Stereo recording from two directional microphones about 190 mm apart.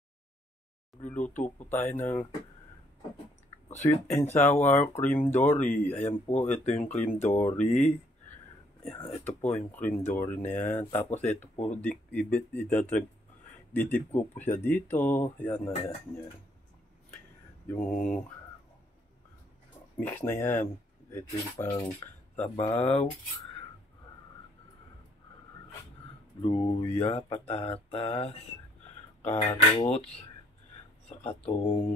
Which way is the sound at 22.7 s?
35° left (ahead or behind).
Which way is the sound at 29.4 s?
30° left (ahead or behind).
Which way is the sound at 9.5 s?
10° left (ahead or behind).